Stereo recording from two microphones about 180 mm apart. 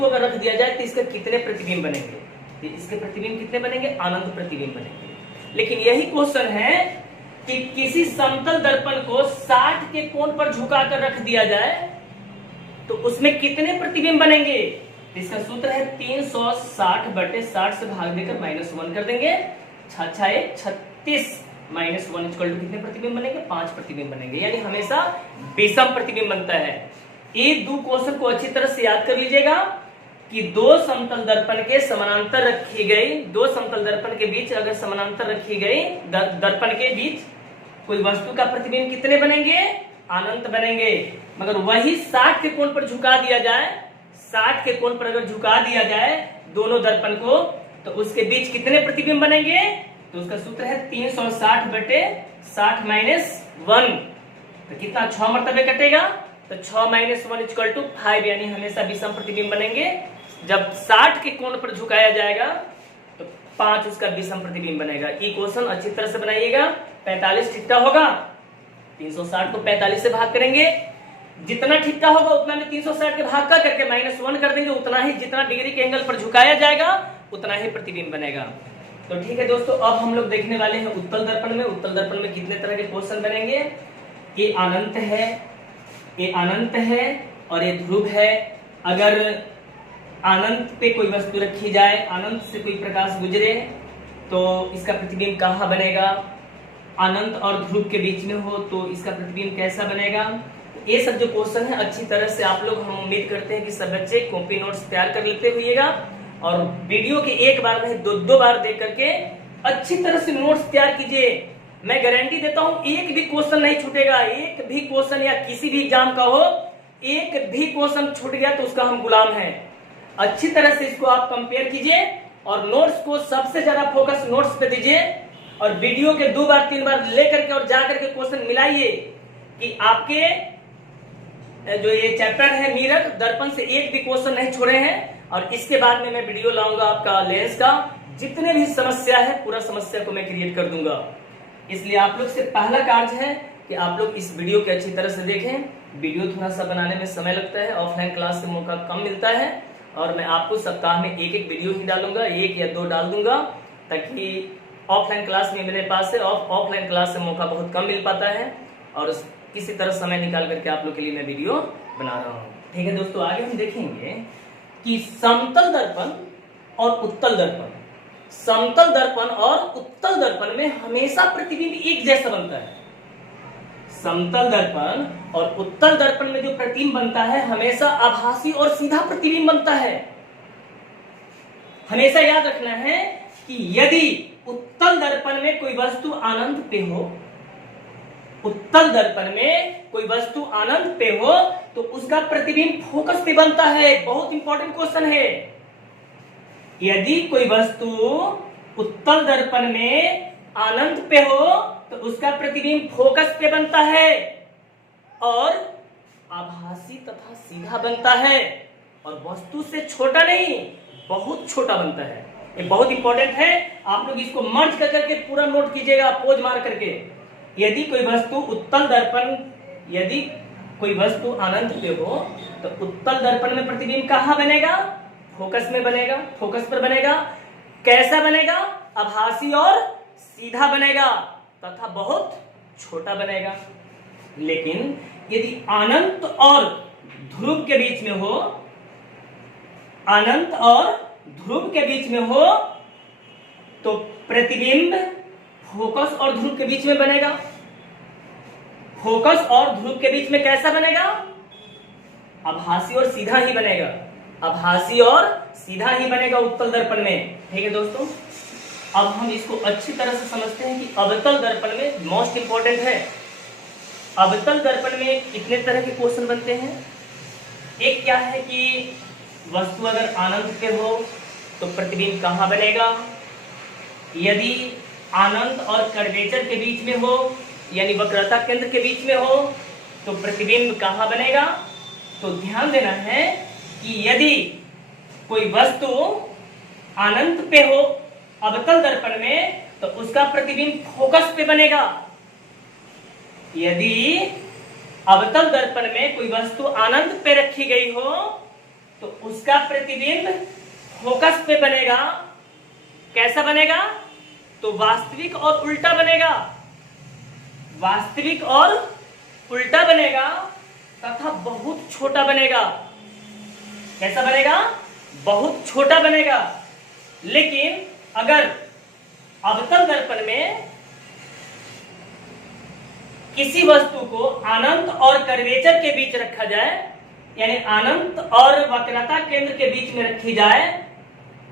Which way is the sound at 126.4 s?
20° left (ahead or behind).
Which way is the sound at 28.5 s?
10° left (ahead or behind).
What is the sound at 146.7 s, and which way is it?
A man's voice, 15° left (ahead or behind).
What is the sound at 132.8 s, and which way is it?
A man's voice, 20° left (ahead or behind).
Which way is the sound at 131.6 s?
5° left (ahead or behind).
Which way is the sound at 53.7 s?
10° left (ahead or behind).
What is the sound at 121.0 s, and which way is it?
A man's voice, 15° left (ahead or behind).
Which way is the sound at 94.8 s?
15° left (ahead or behind).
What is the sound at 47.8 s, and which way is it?
Speech, 10° left (ahead or behind).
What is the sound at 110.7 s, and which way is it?
A woman's voice, 15° left (ahead or behind).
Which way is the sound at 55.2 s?
5° left (ahead or behind).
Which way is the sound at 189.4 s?
20° left (ahead or behind).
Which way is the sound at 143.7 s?
15° left (ahead or behind).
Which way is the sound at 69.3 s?
5° left (ahead or behind).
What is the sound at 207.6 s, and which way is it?
A woman's voice, 20° left (ahead or behind).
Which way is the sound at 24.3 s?
15° left (ahead or behind).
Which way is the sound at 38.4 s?
10° left (ahead or behind).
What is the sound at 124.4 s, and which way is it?
Speech, 20° left (ahead or behind).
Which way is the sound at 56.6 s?
10° left (ahead or behind).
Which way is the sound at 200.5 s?
20° left (ahead or behind).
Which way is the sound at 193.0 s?
15° left (ahead or behind).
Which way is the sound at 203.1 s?
10° left (ahead or behind).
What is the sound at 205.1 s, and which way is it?
A man's voice, 10° left (ahead or behind).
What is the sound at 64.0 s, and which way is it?
Speech, 15° left (ahead or behind).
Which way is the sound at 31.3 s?
15° left (ahead or behind).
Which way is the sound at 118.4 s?
15° left (ahead or behind).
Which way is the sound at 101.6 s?
20° left (ahead or behind).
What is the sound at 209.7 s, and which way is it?
A man's voice, 10° left (ahead or behind).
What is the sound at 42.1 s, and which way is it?
A woman's voice, 10° left (ahead or behind).